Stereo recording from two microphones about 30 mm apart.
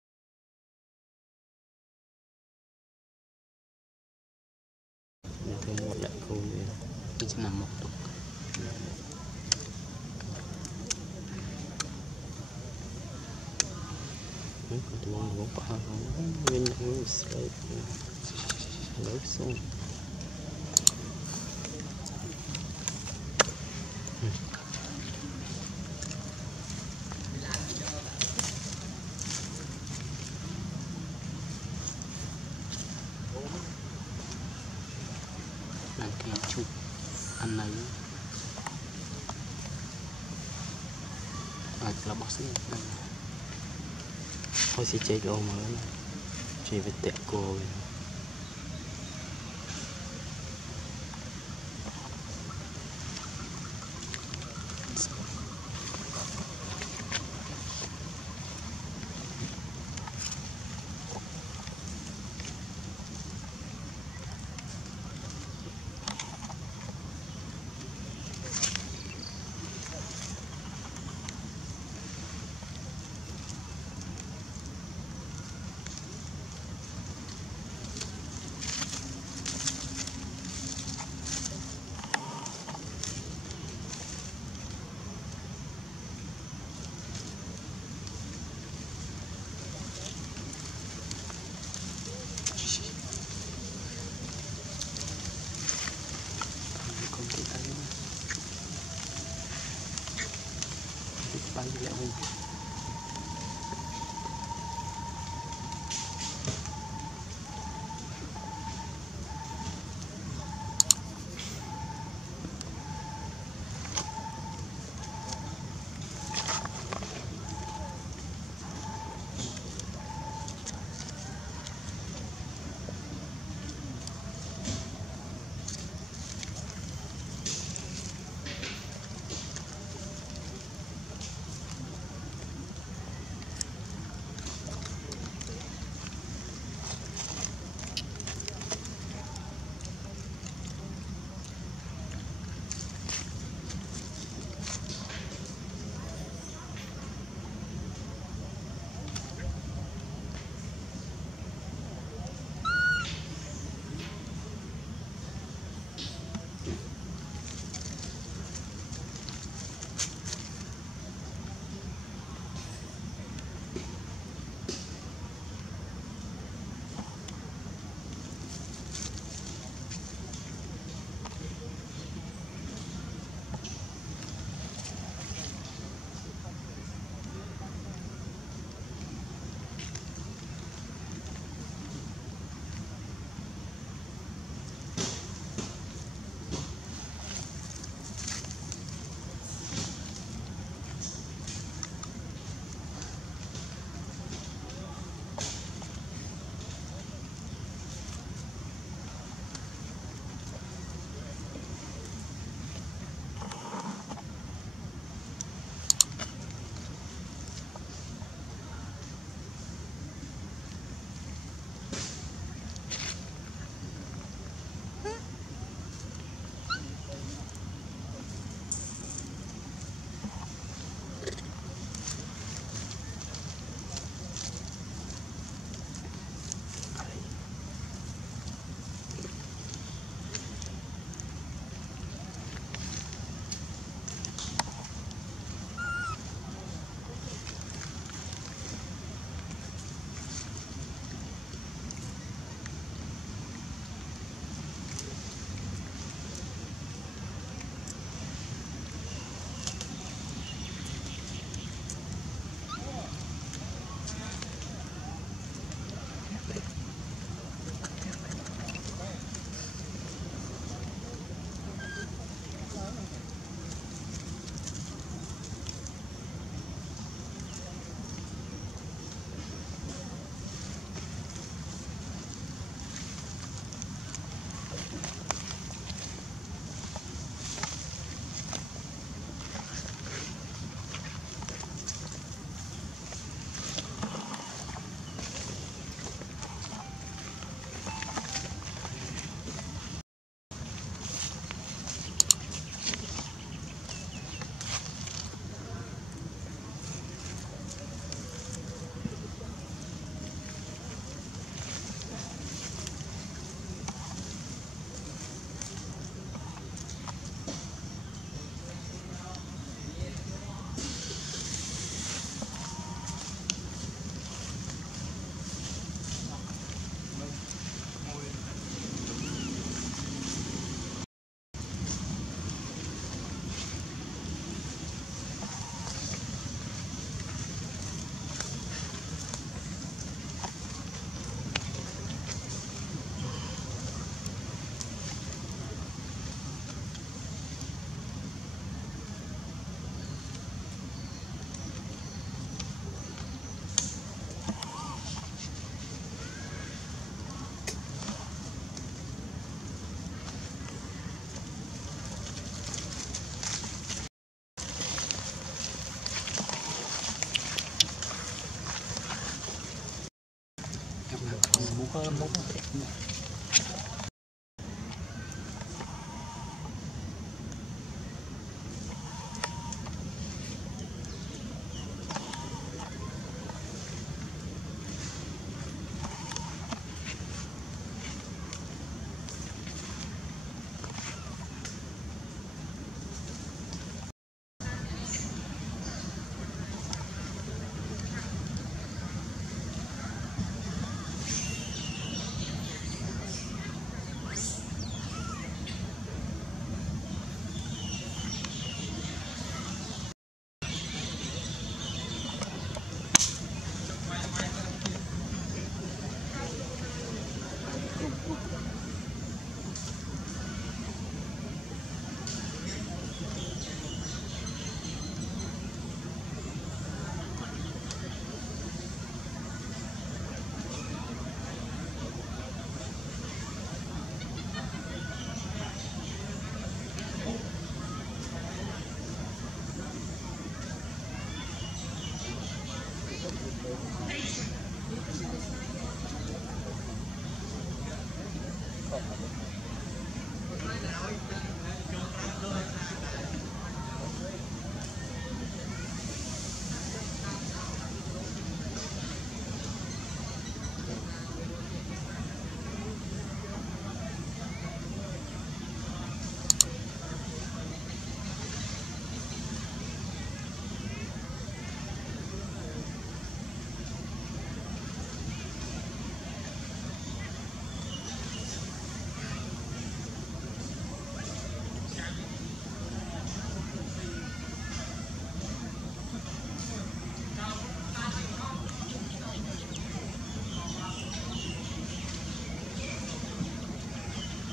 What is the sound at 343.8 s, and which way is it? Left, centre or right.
Tick-tock, left.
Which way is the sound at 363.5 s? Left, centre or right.
Left.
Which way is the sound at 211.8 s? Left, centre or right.
Centre.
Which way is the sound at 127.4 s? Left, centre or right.
Centre.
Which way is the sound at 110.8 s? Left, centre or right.
Centre.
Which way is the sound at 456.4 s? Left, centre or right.
Centre.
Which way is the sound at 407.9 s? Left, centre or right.
Centre.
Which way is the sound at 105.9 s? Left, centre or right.
Centre.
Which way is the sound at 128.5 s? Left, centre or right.
Centre.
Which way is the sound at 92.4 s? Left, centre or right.
Centre.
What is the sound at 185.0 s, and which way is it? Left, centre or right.
Vehicle, centre.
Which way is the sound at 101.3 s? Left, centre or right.
Centre.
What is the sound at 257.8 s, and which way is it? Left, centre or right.
Duck, centre.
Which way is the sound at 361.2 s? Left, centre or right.
Centre.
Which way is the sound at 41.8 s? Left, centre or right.
Centre.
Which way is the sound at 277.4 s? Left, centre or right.
Centre.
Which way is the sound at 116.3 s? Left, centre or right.
Right.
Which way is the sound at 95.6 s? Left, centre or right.
Left.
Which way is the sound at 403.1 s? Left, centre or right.
Centre.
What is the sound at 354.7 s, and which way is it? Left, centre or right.
Vehicle, right.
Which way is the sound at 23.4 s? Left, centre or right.
Right.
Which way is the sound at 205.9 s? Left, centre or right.
Centre.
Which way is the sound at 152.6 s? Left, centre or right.
Centre.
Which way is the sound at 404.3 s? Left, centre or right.
Centre.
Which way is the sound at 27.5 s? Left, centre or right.
Right.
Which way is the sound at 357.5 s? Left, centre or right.
Centre.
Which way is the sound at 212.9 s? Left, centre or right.
Left.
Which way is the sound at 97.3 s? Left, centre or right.
Centre.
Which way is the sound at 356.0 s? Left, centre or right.
Left.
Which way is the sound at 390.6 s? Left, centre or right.
Centre.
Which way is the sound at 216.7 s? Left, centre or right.
Centre.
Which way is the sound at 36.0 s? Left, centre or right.
Centre.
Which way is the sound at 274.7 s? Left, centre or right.
Right.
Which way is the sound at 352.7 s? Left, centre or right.
Centre.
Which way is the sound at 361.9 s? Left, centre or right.
Centre.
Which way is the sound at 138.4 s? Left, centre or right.
Right.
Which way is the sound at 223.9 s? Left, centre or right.
Right.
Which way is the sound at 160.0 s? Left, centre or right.
Centre.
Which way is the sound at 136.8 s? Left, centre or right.
Right.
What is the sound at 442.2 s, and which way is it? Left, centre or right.
Speech, centre.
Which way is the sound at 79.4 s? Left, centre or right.
Centre.